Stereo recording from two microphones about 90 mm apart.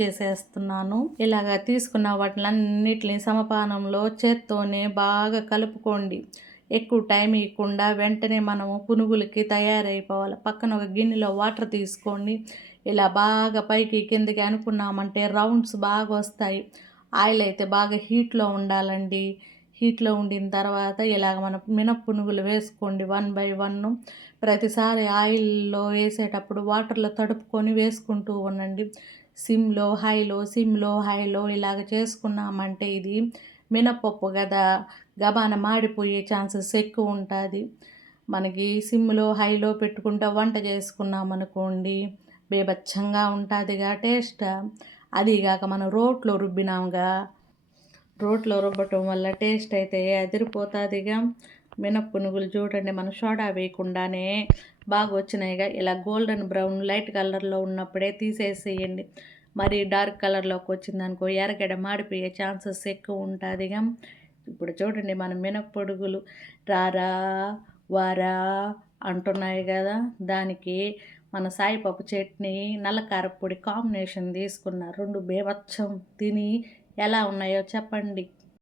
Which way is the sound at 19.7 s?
45° right (ahead or behind).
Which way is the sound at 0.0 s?
25° right (ahead or behind).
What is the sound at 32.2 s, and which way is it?
A woman's voice, 30° right (ahead or behind).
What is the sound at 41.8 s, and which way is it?
Speech, 45° right (ahead or behind).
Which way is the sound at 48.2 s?
25° left (ahead or behind).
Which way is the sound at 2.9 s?
30° right (ahead or behind).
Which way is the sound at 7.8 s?
35° right (ahead or behind).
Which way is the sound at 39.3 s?
45° right (ahead or behind).